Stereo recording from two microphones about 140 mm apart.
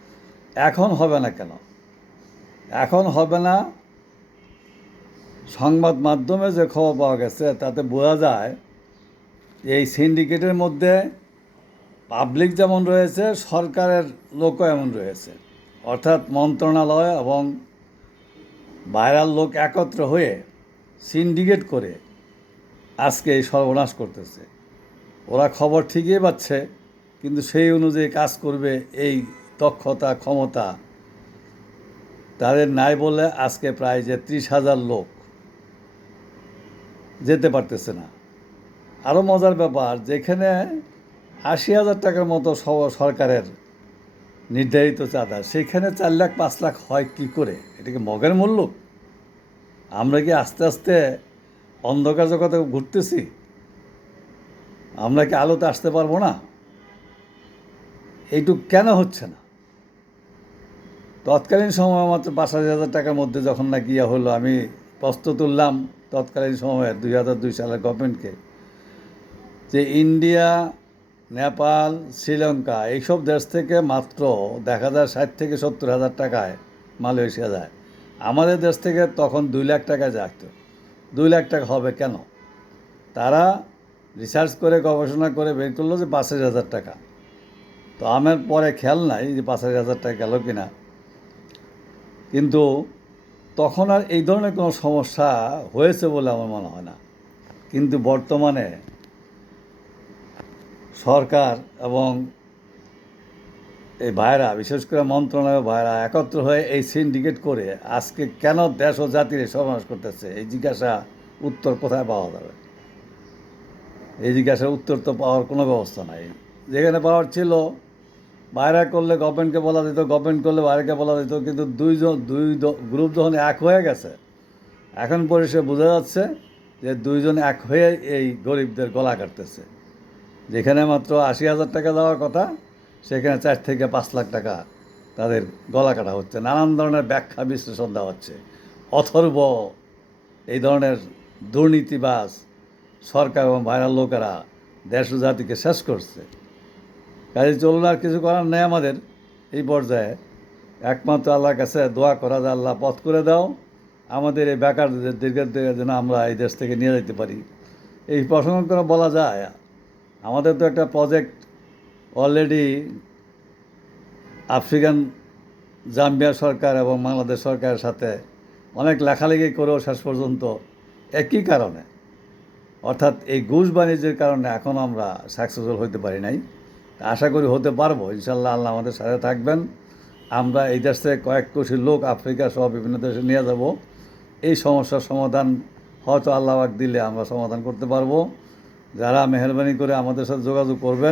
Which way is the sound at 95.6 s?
10° left (ahead or behind).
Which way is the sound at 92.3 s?
10° left (ahead or behind).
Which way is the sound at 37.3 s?
10° left (ahead or behind).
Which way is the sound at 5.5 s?
10° left (ahead or behind).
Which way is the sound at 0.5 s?
10° left (ahead or behind).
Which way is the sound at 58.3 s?
10° left (ahead or behind).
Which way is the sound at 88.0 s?
10° left (ahead or behind).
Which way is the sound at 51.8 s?
10° left (ahead or behind).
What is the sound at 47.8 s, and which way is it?
Speech, 10° left (ahead or behind).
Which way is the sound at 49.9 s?
10° left (ahead or behind).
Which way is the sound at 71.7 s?
5° left (ahead or behind).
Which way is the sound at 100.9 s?
15° left (ahead or behind).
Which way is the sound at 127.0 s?
10° left (ahead or behind).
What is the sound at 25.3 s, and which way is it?
A man's voice, 10° left (ahead or behind).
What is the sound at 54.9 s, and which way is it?
Speech, 10° left (ahead or behind).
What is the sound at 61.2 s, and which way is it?
Speech, 10° left (ahead or behind).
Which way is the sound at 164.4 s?
10° left (ahead or behind).